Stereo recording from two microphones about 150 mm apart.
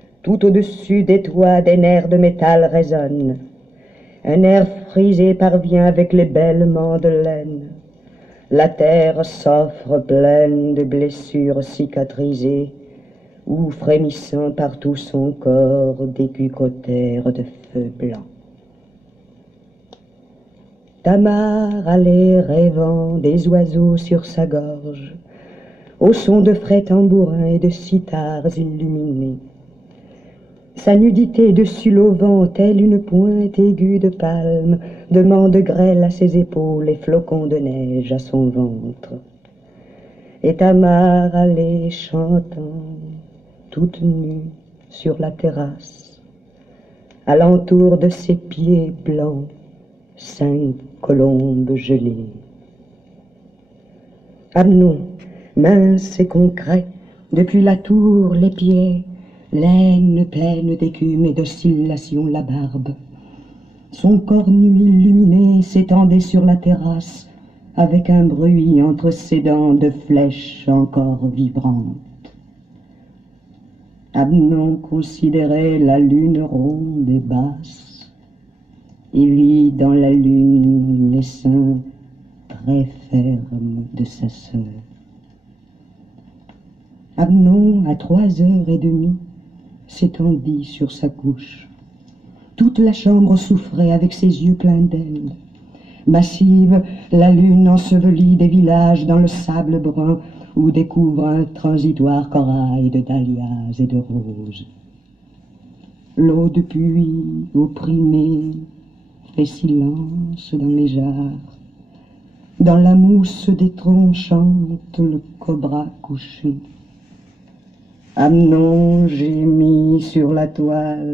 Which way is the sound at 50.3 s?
5° right (ahead or behind).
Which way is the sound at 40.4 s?
Centre (ahead or behind).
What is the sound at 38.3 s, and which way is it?
Speech, 5° left (ahead or behind).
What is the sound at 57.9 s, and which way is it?
A woman's voice, 15° right (ahead or behind).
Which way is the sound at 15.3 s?
20° left (ahead or behind).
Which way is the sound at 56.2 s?
10° right (ahead or behind).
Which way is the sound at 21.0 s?
10° right (ahead or behind).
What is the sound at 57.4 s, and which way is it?
Speech, 35° right (ahead or behind).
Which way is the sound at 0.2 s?
5° right (ahead or behind).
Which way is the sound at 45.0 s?
Centre (ahead or behind).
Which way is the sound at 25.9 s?
Centre (ahead or behind).